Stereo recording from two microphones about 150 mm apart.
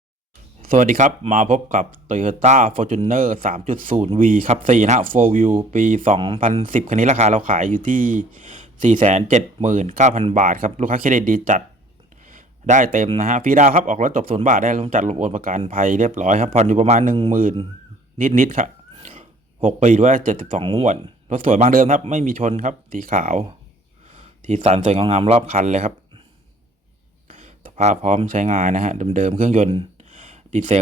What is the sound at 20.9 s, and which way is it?
A man's voice, 60° right (ahead or behind).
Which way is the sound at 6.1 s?
35° right (ahead or behind).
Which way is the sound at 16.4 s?
45° right (ahead or behind).